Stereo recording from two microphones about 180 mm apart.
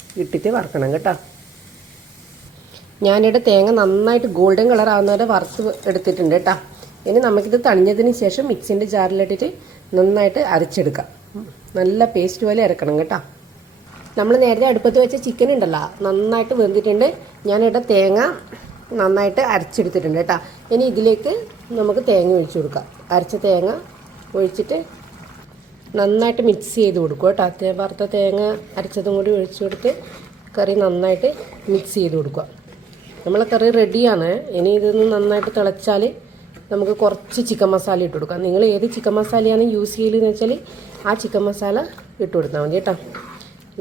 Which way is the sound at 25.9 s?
20° right (ahead or behind).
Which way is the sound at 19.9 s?
20° right (ahead or behind).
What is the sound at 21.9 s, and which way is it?
A woman's voice, 20° right (ahead or behind).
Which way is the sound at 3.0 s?
25° right (ahead or behind).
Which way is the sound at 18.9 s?
Centre (ahead or behind).